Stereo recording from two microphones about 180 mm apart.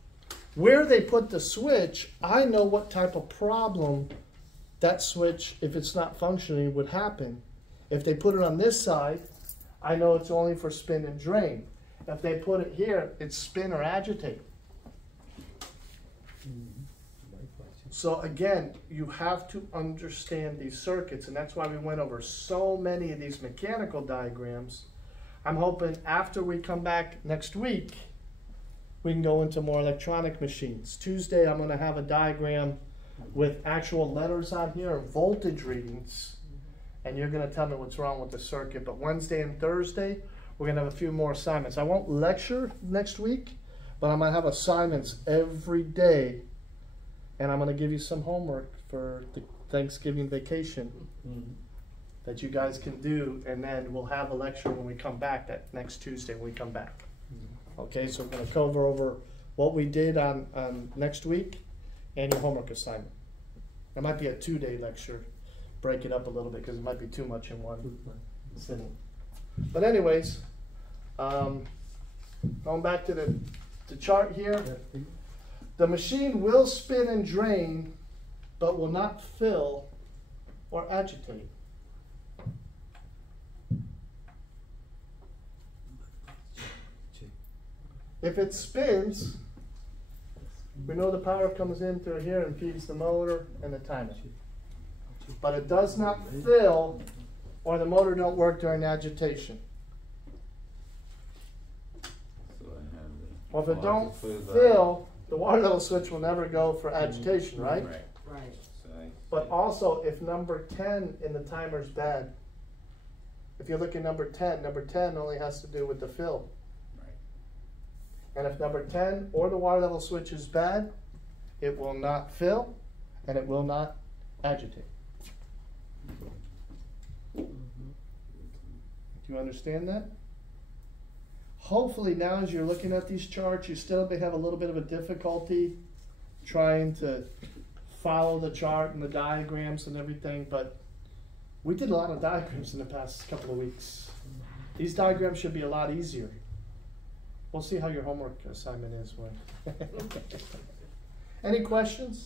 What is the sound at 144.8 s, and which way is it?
Speech, 40° right (ahead or behind).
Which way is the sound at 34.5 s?
15° left (ahead or behind).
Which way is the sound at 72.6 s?
5° right (ahead or behind).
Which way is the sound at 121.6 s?
Centre (ahead or behind).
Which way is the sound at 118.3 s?
15° left (ahead or behind).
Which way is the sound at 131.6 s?
45° right (ahead or behind).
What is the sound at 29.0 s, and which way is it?
Speech, 35° left (ahead or behind).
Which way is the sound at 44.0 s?
25° right (ahead or behind).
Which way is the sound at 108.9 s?
15° left (ahead or behind).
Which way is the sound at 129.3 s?
45° right (ahead or behind).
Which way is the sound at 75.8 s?
15° right (ahead or behind).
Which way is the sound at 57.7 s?
30° left (ahead or behind).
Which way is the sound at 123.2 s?
25° right (ahead or behind).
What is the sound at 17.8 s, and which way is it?
Speech, 10° right (ahead or behind).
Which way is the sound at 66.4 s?
20° left (ahead or behind).